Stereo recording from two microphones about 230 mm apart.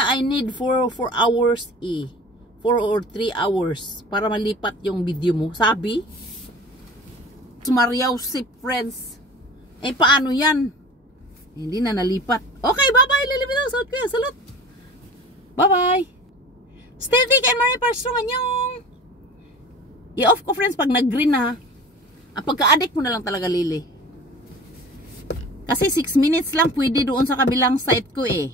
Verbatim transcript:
I need for four hours eh. four or three hours para malipat yung video mo. Sabi? Sumariyaw si friends. Eh paano yan? Hindi na nalipat. Okay, bye-bye. Lilipitaw sa kuya. Salut. Bye-bye. Still di kayo maraming parstrungan yung i-off ko friends pag nag-green na. Ang pagka-addict mo na lang talaga, Lili. Kasi six minutes lang pwede doon sa kabilang site ko eh.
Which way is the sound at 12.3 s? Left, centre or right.
Centre.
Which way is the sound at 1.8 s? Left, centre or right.
Centre.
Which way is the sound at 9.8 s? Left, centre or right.
Centre.